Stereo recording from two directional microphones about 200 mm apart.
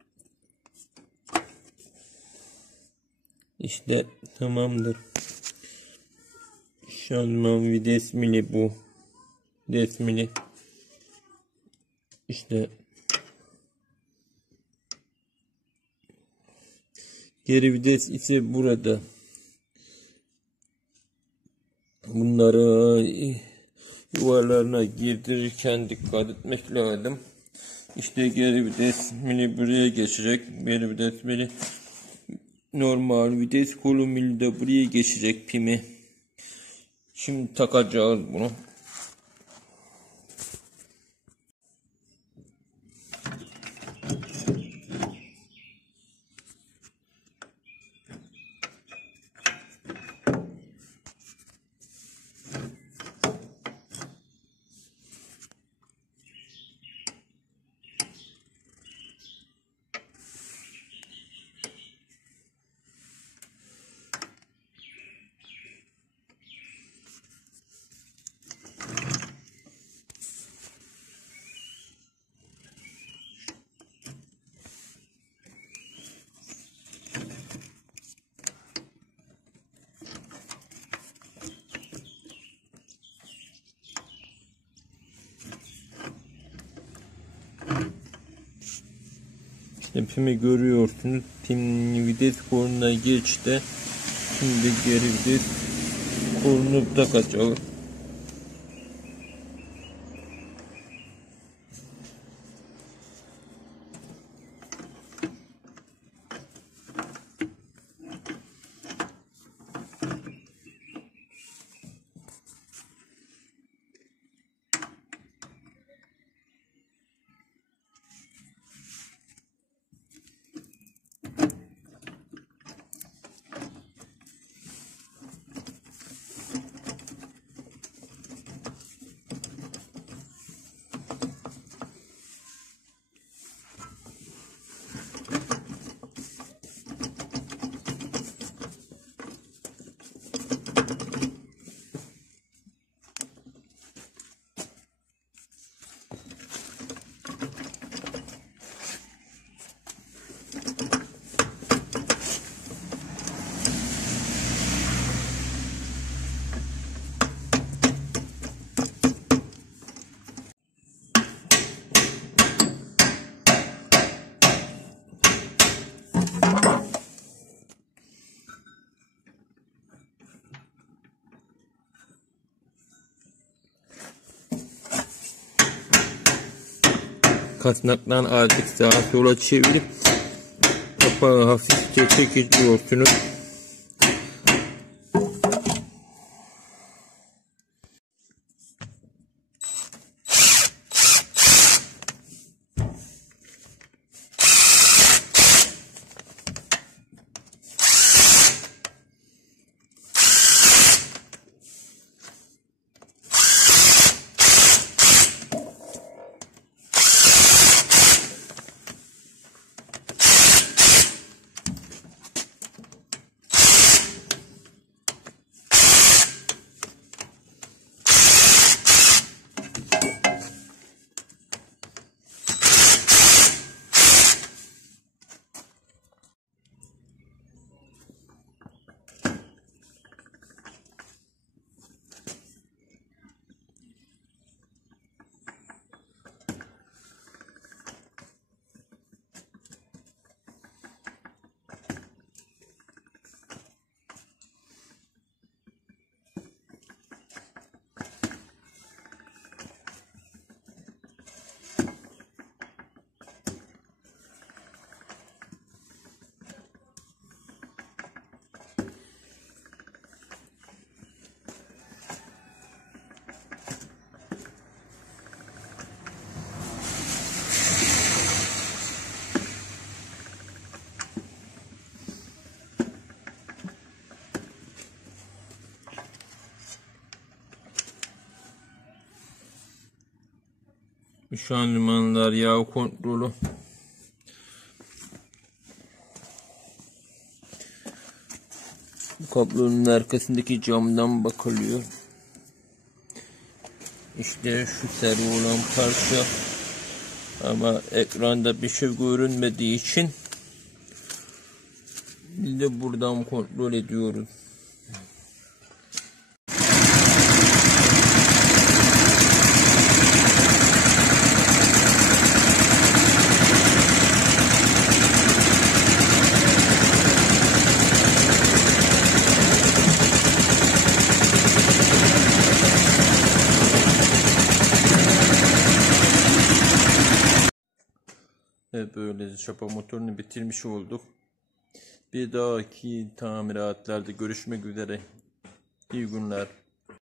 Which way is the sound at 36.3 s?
35° right (ahead or behind).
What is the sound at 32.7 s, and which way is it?
Speech, 35° right (ahead or behind).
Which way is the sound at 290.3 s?
40° left (ahead or behind).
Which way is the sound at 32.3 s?
30° right (ahead or behind).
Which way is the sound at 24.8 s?
20° right (ahead or behind).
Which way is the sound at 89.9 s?
20° right (ahead or behind).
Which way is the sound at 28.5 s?
35° right (ahead or behind).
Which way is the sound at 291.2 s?
30° left (ahead or behind).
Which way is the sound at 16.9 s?
40° right (ahead or behind).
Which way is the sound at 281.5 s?
5° left (ahead or behind).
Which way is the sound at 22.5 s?
25° right (ahead or behind).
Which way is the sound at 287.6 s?
5° left (ahead or behind).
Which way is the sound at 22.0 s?
25° right (ahead or behind).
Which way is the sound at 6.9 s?
35° right (ahead or behind).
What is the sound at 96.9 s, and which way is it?
Speech, 20° right (ahead or behind).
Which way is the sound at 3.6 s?
30° right (ahead or behind).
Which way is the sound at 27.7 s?
25° right (ahead or behind).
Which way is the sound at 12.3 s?
40° right (ahead or behind).